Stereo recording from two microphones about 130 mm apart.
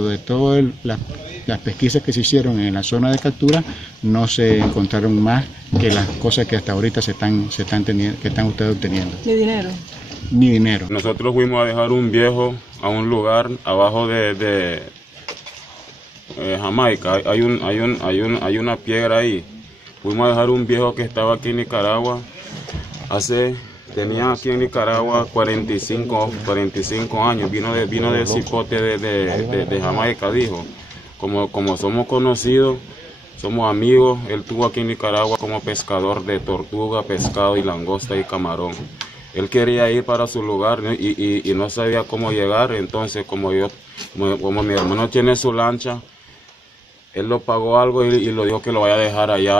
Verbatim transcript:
De todas las, las pesquisas que se hicieron en la zona de captura, no se encontraron más que las cosas que hasta ahorita se están, se están teniendo, que están ustedes obteniendo. ¿Ni dinero? Ni dinero. Nosotros fuimos a dejar un viejo a un lugar abajo de, de eh, Jamaica. Hay, un, hay, un, hay, un, hay una piedra ahí. Fuimos a dejar un viejo que estaba aquí en Nicaragua. Hace, tenía aquí en Nicaragua cuarenta y cinco años. Vino de, vino de Cipote de, de, de, de Jamaica, dijo. Como, como somos conocidos, somos amigos, él estuvo aquí en Nicaragua como pescador de tortuga, pescado y langosta y camarón. Él quería ir para su lugar, ¿no? y, y, y no sabía cómo llegar, entonces como yo, como, como mi hermano tiene su lancha, él lo pagó algo y, y lo dijo que lo vaya a dejar allá.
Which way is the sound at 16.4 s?
20° left (ahead or behind).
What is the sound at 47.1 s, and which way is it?
Speech, 20° left (ahead or behind).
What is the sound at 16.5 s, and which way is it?
Speech, 15° left (ahead or behind).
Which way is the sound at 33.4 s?
15° left (ahead or behind).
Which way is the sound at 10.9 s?
15° left (ahead or behind).